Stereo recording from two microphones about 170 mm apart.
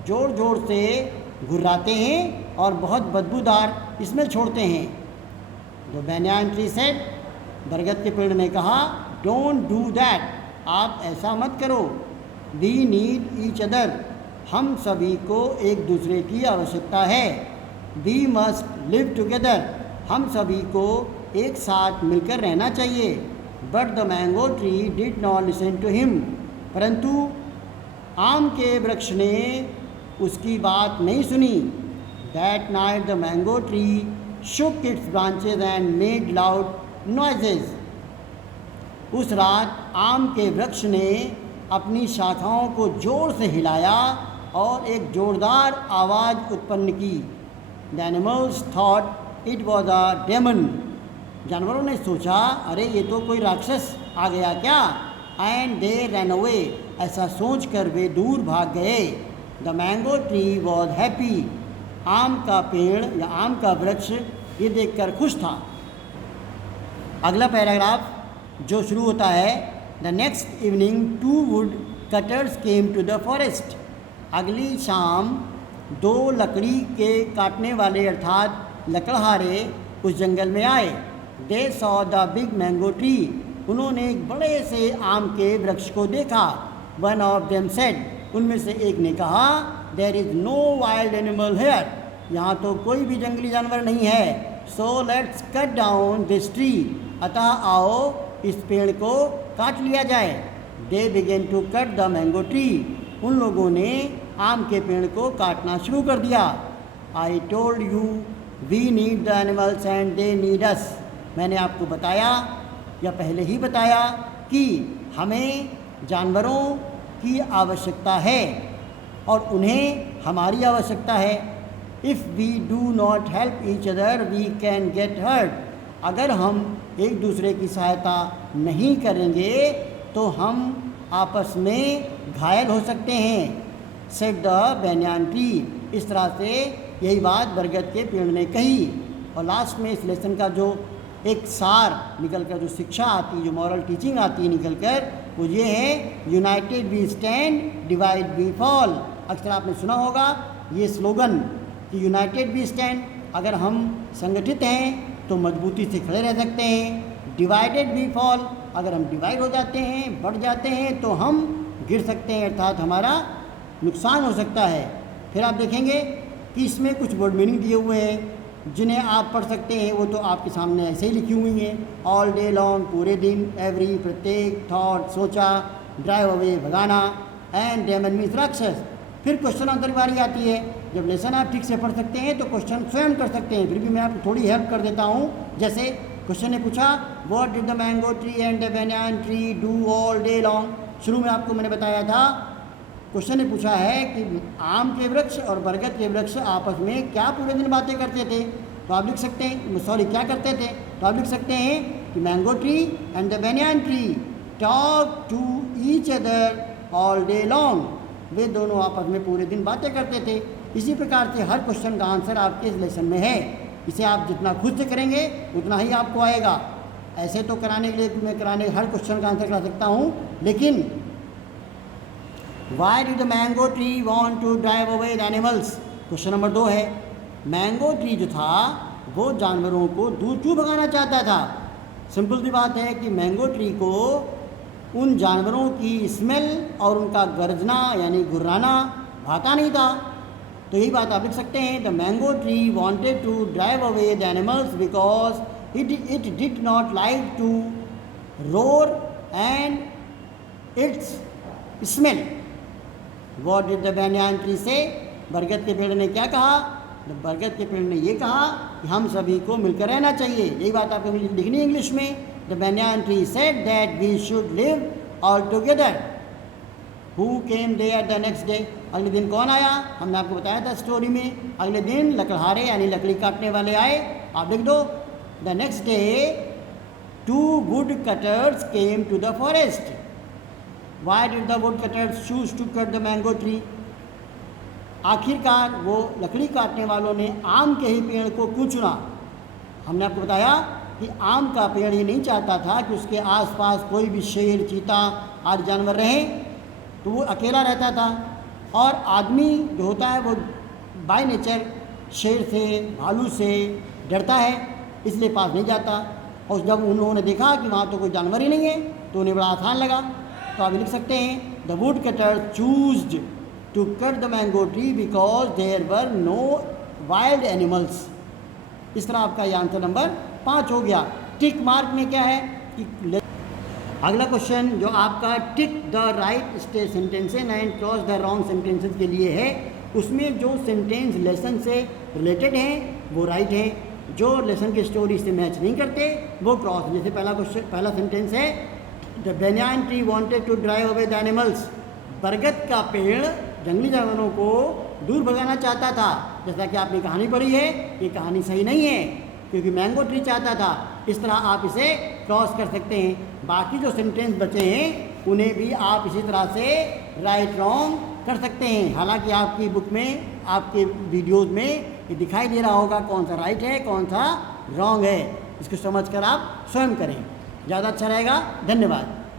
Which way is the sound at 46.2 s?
35° left (ahead or behind).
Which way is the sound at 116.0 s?
40° left (ahead or behind).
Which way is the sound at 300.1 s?
40° left (ahead or behind).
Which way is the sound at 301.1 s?
40° left (ahead or behind).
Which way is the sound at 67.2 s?
35° left (ahead or behind).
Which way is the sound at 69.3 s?
40° left (ahead or behind).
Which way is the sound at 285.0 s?
40° left (ahead or behind).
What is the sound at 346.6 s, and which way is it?
A man's voice, 45° left (ahead or behind).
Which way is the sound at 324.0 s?
45° left (ahead or behind).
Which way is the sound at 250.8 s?
40° left (ahead or behind).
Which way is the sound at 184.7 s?
45° left (ahead or behind).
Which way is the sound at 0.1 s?
40° left (ahead or behind).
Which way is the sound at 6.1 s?
40° left (ahead or behind).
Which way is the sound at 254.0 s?
40° left (ahead or behind).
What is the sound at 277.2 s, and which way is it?
A man's voice, 35° left (ahead or behind).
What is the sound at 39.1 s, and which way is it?
A man's voice, 35° left (ahead or behind).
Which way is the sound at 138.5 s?
40° left (ahead or behind).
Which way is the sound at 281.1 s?
45° left (ahead or behind).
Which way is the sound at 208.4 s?
50° left (ahead or behind).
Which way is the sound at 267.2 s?
40° left (ahead or behind).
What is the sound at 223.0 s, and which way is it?
Speech, 40° left (ahead or behind).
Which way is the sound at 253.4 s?
40° left (ahead or behind).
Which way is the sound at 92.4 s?
40° left (ahead or behind).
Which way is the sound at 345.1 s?
45° left (ahead or behind).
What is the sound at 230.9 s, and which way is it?
A woman's voice, 40° left (ahead or behind).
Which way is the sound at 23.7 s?
40° left (ahead or behind).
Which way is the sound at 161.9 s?
45° left (ahead or behind).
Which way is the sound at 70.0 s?
40° left (ahead or behind).